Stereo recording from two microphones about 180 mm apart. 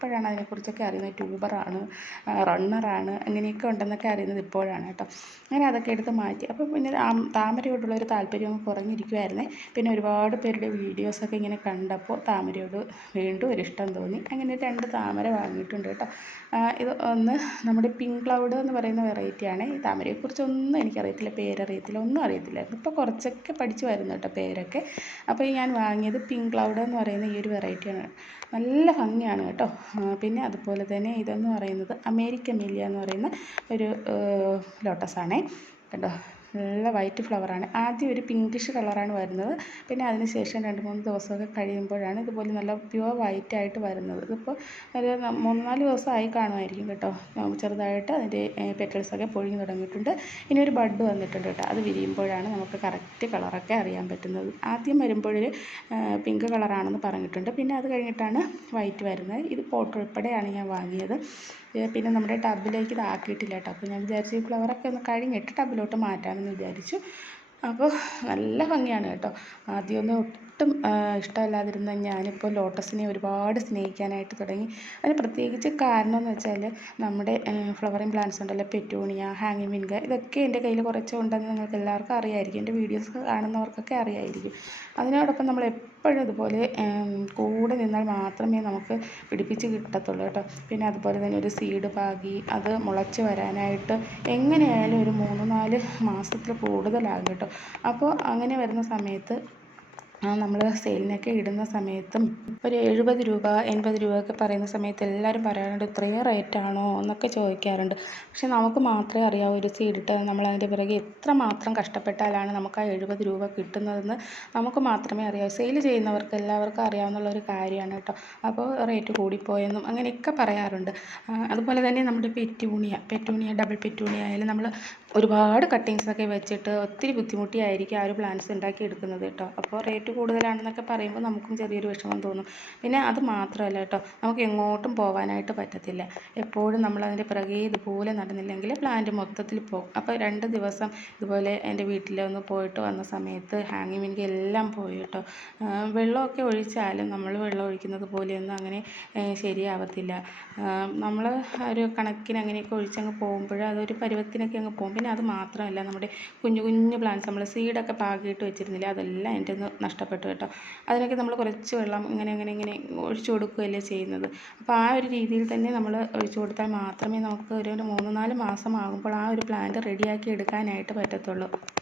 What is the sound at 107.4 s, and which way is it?
Speech, 40° left (ahead or behind).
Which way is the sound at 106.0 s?
20° left (ahead or behind).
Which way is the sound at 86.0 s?
Centre (ahead or behind).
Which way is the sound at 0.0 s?
5° right (ahead or behind).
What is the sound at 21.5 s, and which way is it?
A woman's voice, 5° right (ahead or behind).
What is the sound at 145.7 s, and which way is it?
A woman's voice, centre (ahead or behind).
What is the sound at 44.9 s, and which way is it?
A woman's voice, 5° left (ahead or behind).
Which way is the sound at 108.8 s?
30° left (ahead or behind).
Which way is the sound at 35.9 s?
5° left (ahead or behind).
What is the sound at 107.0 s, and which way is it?
A woman's voice, 25° left (ahead or behind).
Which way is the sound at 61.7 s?
Centre (ahead or behind).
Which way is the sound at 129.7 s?
Centre (ahead or behind).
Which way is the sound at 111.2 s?
5° left (ahead or behind).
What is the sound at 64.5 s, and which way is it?
A woman's voice, 15° right (ahead or behind).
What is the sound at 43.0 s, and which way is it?
A woman's voice, 5° left (ahead or behind).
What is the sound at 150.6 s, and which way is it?
A woman's voice, centre (ahead or behind).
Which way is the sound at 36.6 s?
5° left (ahead or behind).